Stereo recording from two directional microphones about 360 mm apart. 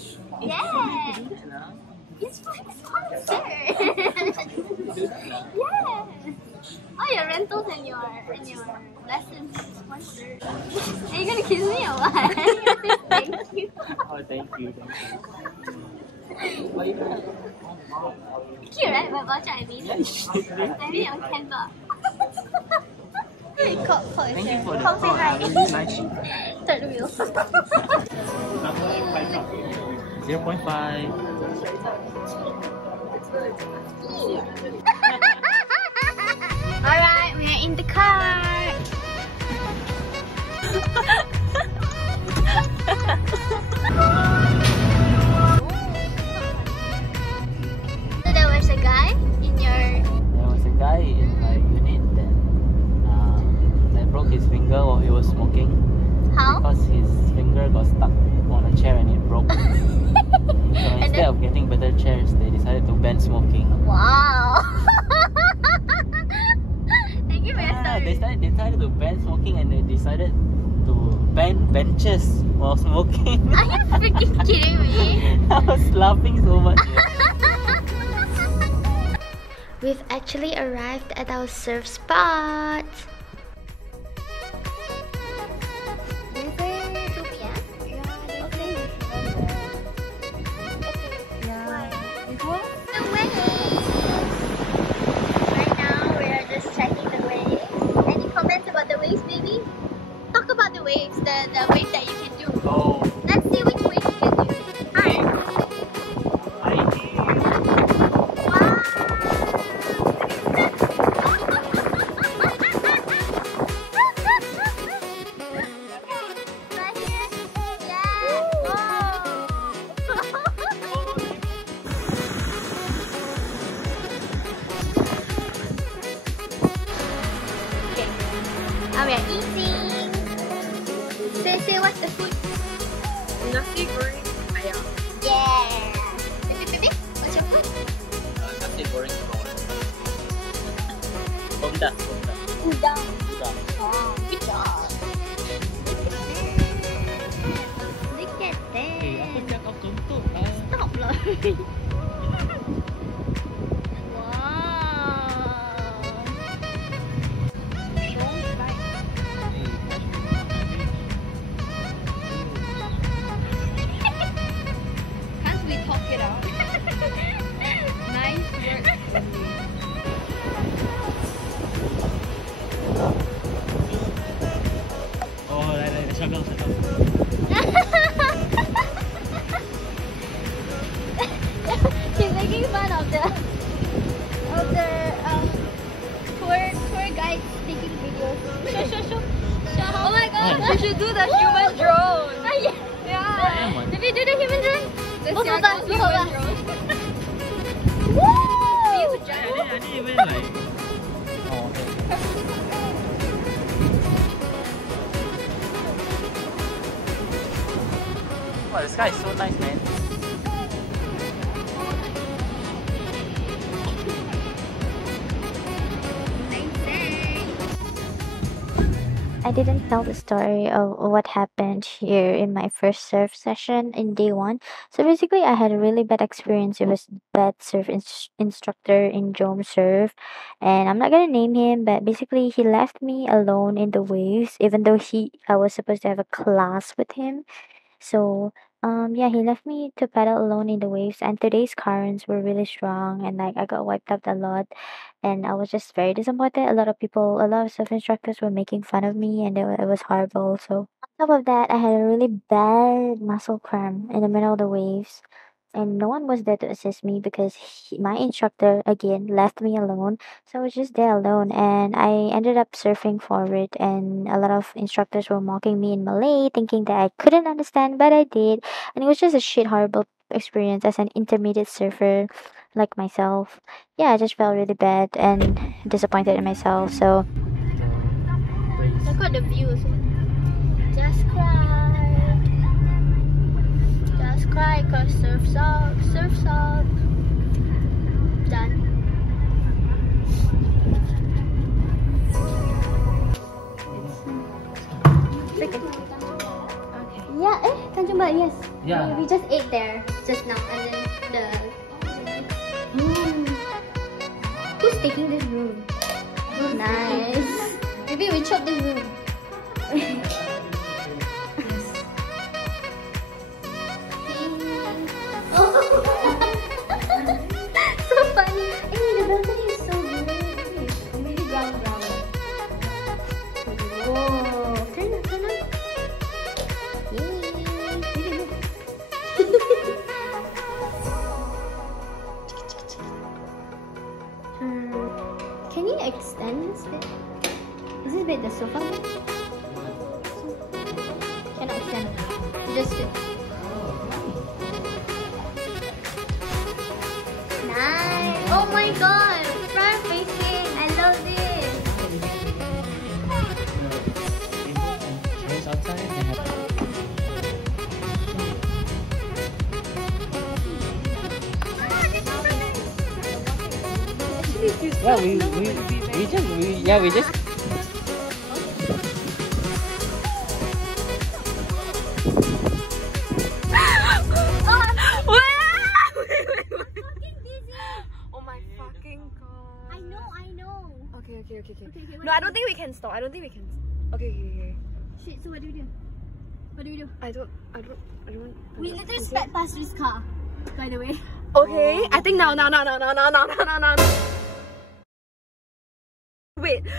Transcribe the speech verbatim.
Yeah. It's my sponsor. Yeah. Oh, your rentals and your and your lessons sponsor. Are you gonna kiss me or what? Thank you. Oh, thank you. Thank you. Cute, right? My voucher, I mean. I mean on Canva. Hey, Coke, Coke is here. Come say hi. Really nice. Third wheel. zero point five. Alright, we are in the car. So there was a guy in your... There was a guy in my unit that, uh, that broke his finger while he was smoking. How? Because his finger got stuck on a chair and it broke. So instead then... of getting better chairs, they decided to ban smoking. Wow! Thank you for your story. They started, decided to ban smoking and they decided to ban benches while smoking. Are you freaking kidding me? I was laughing so much. We've actually arrived at our surf spot. The, the wave that you can do. Oh. Let's see which wave you can do. Hi. Hi. Wow. Right here. Yeah. Okay. Now we are eating. Say, say what's the food? Nasi goreng ayam. Yeah. Baby, baby, what's your food? Uh, nasi goreng prawn. Udang, udang. Udang. Udang. Wow, good job. Look at that. Hey, apa cakap tuntut lah? Stop lah. He's making fun of the of the um tour tour guides taking videos. Show, show, show, show. Oh my god! You should do the human drone. Yeah. Yeah. Did you do the human drone? The human drone. Woo! I didn't even like. Oh. Okay. Wow, this guy is so nice, man. I didn't tell the story of what happened here in my first surf session in day one. So basically, I had a really bad experience with a bad surf ins- instructor in Jom Surf, and I'm not gonna name him, but basically, he left me alone in the waves, even though he I was supposed to have a class with him. So um yeah, he left me to paddle alone in the waves, and today's currents were really strong, and like I got wiped out a lot, and I was just very disappointed. A lot of people, a lot of surf instructors were making fun of me, and it, wa- it was horrible. So on top of that, I had a really bad muscle cramp in the middle of the waves, and no one was there to assist me because he, my instructor again left me alone. So I was just there alone, and I ended up surfing forward, and a lot of instructors were mocking me in Malay, thinking that I couldn't understand, but I did, and it was just a shit horrible experience as an intermediate surfer like myself. Yeah, I just felt really bad and disappointed in myself. So Check out the views. Just cry. Just cry cause surf's up, surf's up. Done. Yeah, eh, Tanjung Balai, yes. Yeah. We, we just ate there just now, and then the. Mm. Who's taking this room? Oh, nice. Maybe we chop this room. So funny. Hey, the balcony is so good. Maybe brown brown. Whoa, turn on, turn on. um, can you extend this bit? Is this bit the sofa bit? Cannot extend. Just sit. Nice! Oh my god! Front facing! I love this! Yeah, we we we just we yeah we just. Okay, okay, okay, okay. okay, okay no, I don't think we can stop. I don't think we can. Okay, okay, okay. Shit. So what do we do? What do we do? I don't. I don't. I don't. I we don't, literally okay. sped past this car. By the way. Okay. Oh. I think now, now, now, now, now, now, now, now, now, now. Wait.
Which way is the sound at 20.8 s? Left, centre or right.
Centre.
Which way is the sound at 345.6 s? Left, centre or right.
Centre.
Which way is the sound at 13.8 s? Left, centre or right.
Centre.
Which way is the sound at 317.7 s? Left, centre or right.
Centre.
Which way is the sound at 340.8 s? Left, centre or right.
Centre.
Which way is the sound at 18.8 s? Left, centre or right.
Centre.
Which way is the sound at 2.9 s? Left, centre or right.
Centre.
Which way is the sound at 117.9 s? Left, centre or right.
Centre.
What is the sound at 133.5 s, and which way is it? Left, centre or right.
Music, centre.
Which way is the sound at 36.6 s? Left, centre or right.
Centre.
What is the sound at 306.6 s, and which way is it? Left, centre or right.
Speech, centre.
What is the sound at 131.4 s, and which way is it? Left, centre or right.
Music, centre.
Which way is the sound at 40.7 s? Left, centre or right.
Centre.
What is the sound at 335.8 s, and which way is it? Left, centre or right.
Music, centre.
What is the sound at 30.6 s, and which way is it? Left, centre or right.
Speech, centre.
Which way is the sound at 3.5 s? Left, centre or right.
Centre.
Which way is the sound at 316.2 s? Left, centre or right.
Centre.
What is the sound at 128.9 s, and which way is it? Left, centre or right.
Music, centre.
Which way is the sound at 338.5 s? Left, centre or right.
Centre.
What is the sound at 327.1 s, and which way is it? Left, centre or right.
Music, centre.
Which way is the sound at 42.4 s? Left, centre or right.
Centre.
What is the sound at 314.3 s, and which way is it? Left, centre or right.
Music, centre.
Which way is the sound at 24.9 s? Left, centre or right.
Centre.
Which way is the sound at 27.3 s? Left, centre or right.
Centre.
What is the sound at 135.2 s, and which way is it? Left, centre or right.
Music, centre.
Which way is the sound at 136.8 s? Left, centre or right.
Left.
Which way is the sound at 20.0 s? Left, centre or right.
Centre.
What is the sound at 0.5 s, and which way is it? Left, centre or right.
Children playing, centre.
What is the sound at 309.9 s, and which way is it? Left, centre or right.
Music, centre.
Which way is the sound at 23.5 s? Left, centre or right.
Right.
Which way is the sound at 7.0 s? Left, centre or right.
Centre.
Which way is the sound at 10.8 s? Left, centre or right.
Centre.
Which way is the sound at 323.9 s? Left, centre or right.
Centre.